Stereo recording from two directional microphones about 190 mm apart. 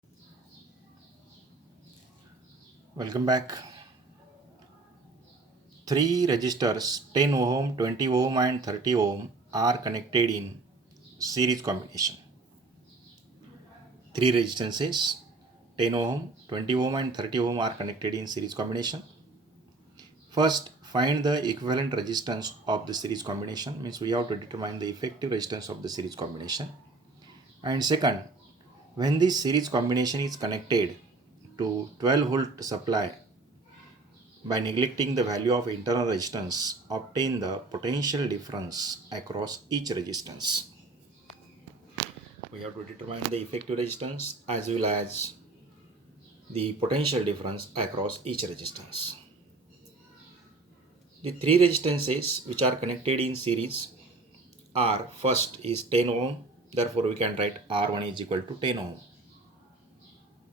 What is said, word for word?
Welcome back. Three resistors ten ohm, twenty ohm and thirty ohm are connected in series combination. Three resistances ten ohm, twenty ohm and thirty ohm are connected in series combination. First, find the equivalent resistance of the series combination, means we have to determine the effective resistance of the series combination. And second, when this series combination is connected to twelve volt supply, by neglecting the value of internal resistance, obtain the potential difference across each resistance. We have to determine the effective resistance as well as the potential difference across each resistance. The three resistances which are connected in series are, first is ten ohm, therefore we can write R one is equal to ten ohm.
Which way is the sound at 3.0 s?
20° right (ahead or behind).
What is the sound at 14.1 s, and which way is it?
Speech, 25° right (ahead or behind).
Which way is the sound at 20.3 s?
20° right (ahead or behind).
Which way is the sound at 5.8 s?
20° right (ahead or behind).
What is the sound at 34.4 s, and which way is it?
Speech, 25° right (ahead or behind).